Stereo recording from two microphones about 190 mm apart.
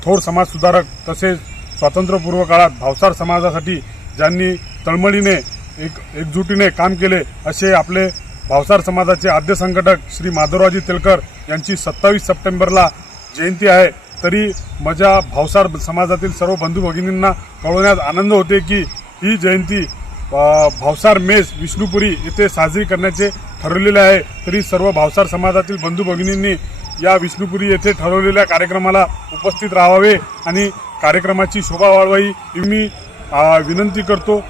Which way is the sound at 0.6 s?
5° left (ahead or behind).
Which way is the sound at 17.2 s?
10° left (ahead or behind).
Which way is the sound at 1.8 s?
15° left (ahead or behind).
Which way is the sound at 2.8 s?
15° left (ahead or behind).